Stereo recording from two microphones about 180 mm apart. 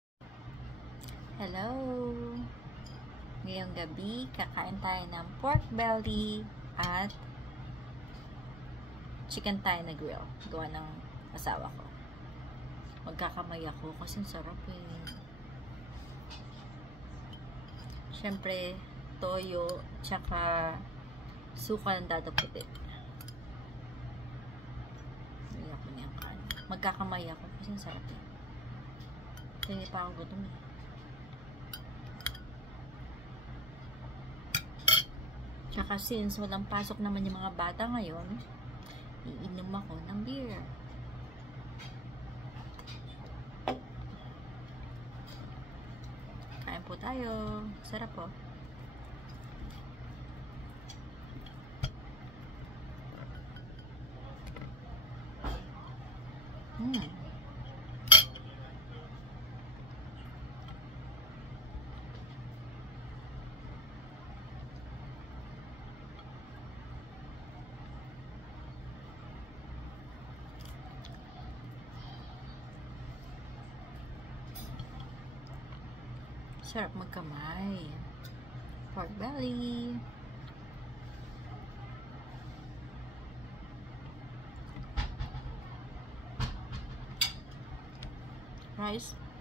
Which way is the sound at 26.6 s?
25° right (ahead or behind).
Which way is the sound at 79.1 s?
25° right (ahead or behind).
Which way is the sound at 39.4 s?
30° right (ahead or behind).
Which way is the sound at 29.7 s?
25° right (ahead or behind).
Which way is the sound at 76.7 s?
25° right (ahead or behind).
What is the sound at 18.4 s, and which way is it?
Speech, 30° right (ahead or behind).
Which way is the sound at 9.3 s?
25° right (ahead or behind).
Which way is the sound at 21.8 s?
30° right (ahead or behind).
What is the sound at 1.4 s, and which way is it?
A woman's voice, 25° right (ahead or behind).